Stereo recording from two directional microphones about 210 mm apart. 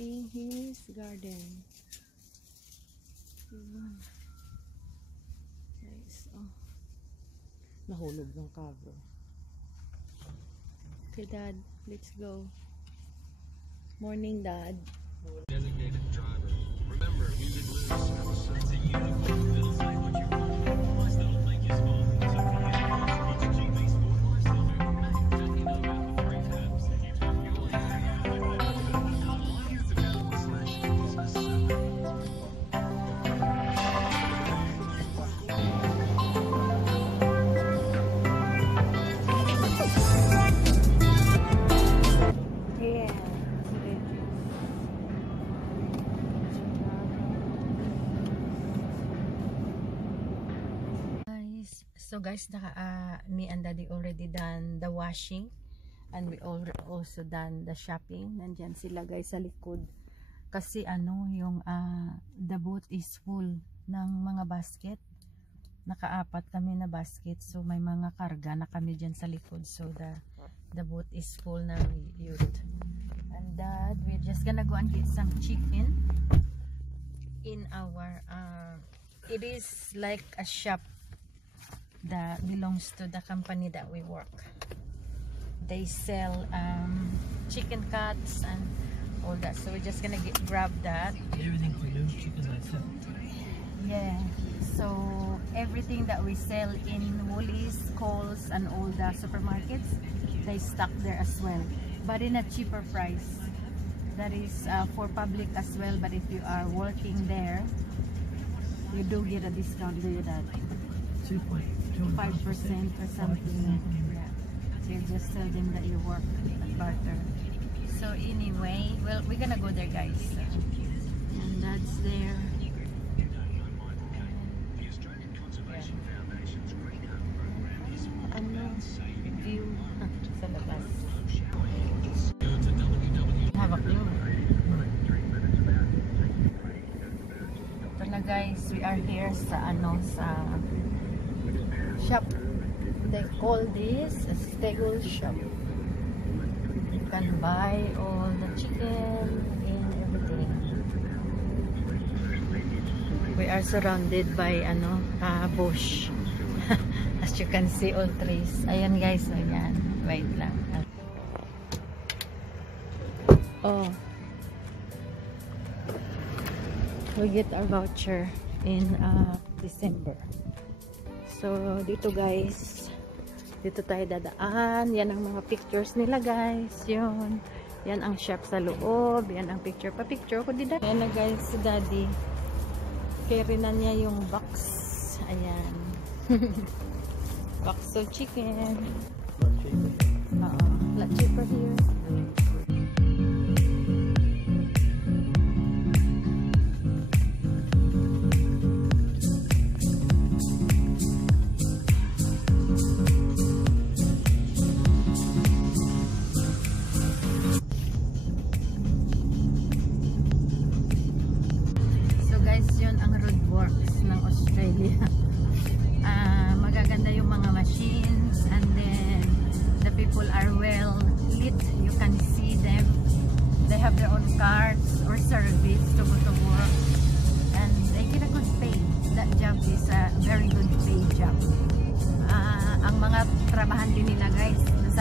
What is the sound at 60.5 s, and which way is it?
A woman's voice, 15° right (ahead or behind).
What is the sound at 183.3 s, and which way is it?
A woman's voice, 40° left (ahead or behind).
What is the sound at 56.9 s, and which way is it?
Speech, 25° right (ahead or behind).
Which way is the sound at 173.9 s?
20° right (ahead or behind).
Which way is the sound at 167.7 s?
15° right (ahead or behind).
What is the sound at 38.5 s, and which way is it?
Music, centre (ahead or behind).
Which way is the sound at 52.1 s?
5° right (ahead or behind).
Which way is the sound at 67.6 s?
Centre (ahead or behind).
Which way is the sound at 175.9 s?
10° right (ahead or behind).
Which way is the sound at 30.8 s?
Centre (ahead or behind).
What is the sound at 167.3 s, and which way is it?
Speech, 35° right (ahead or behind).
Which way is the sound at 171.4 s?
25° right (ahead or behind).